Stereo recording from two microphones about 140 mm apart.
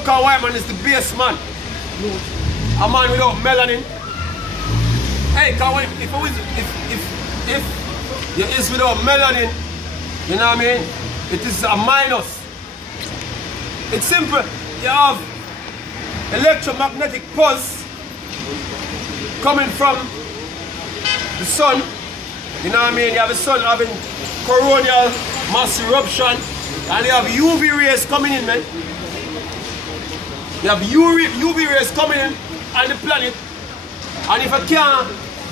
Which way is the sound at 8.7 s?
25° right (ahead or behind).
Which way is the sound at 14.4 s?
25° right (ahead or behind).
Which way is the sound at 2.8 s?
20° right (ahead or behind).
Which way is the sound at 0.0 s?
10° right (ahead or behind).